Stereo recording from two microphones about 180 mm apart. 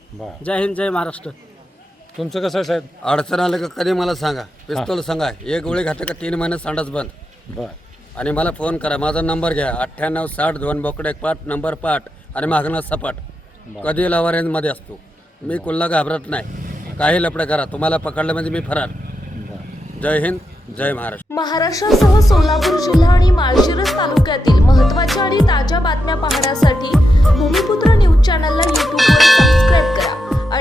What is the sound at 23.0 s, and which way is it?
Speech, 20° left (ahead or behind).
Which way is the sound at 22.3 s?
Centre (ahead or behind).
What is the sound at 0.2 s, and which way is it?
A man's voice, 5° left (ahead or behind).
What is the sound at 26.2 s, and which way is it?
Speech, centre (ahead or behind).